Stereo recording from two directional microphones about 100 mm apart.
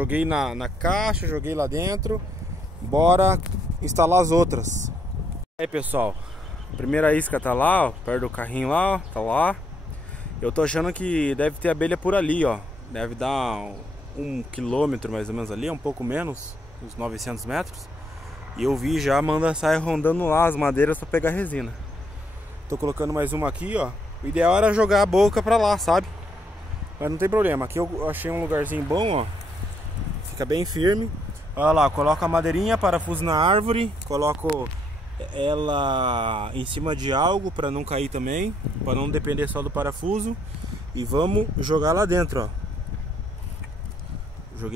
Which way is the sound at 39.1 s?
20° right (ahead or behind).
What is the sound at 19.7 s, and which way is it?
Speech, 5° left (ahead or behind).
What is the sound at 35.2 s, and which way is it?
Speech, 50° right (ahead or behind).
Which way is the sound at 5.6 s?
15° right (ahead or behind).